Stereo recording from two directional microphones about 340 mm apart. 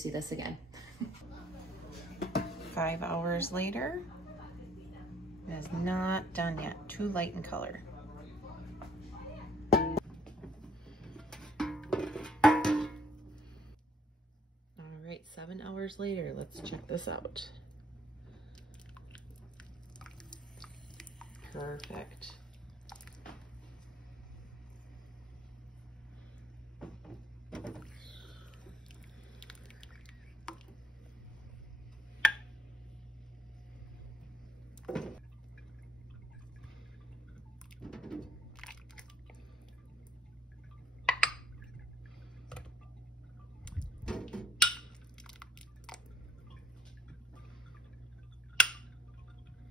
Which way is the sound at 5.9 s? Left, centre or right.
Centre.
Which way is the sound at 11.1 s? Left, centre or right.
Centre.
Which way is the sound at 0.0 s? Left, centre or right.
Centre.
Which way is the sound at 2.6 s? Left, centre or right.
Centre.